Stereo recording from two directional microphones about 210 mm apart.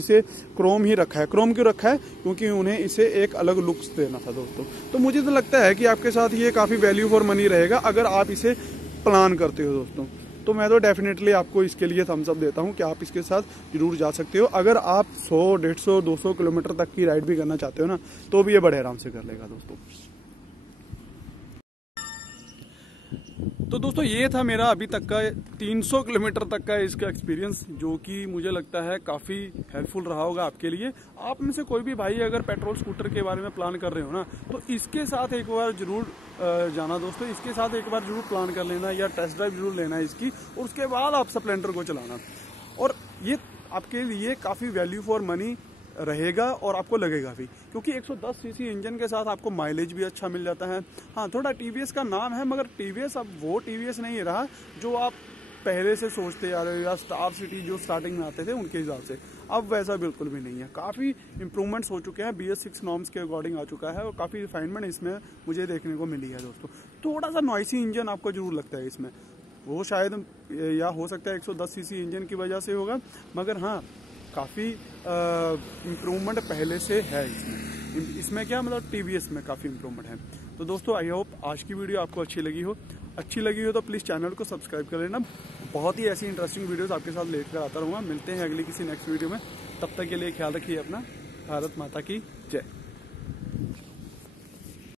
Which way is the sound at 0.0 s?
10° right (ahead or behind).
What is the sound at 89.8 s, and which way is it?
Speech, 10° left (ahead or behind).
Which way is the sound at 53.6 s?
15° left (ahead or behind).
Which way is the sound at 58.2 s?
15° left (ahead or behind).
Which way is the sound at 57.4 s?
35° left (ahead or behind).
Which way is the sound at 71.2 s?
15° left (ahead or behind).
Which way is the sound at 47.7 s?
10° left (ahead or behind).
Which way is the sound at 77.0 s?
35° left (ahead or behind).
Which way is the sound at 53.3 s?
Centre (ahead or behind).